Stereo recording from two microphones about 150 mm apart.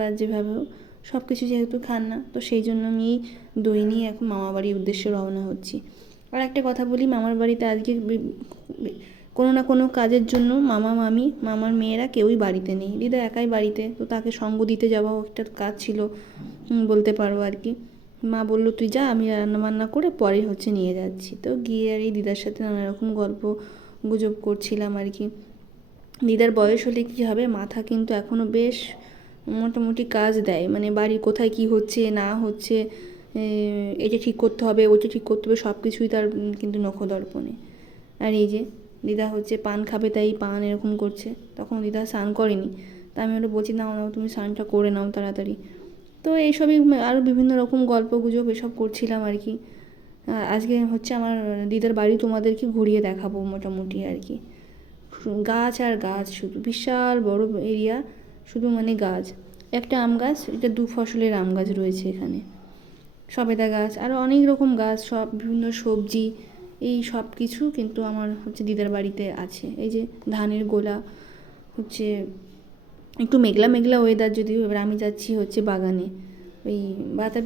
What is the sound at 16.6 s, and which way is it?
Speech, 30° right (ahead or behind).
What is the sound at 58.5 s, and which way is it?
A woman's voice, 35° right (ahead or behind).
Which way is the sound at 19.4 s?
40° right (ahead or behind).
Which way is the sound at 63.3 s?
40° right (ahead or behind).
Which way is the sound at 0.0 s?
35° right (ahead or behind).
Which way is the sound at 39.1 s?
40° right (ahead or behind).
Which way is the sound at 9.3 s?
35° right (ahead or behind).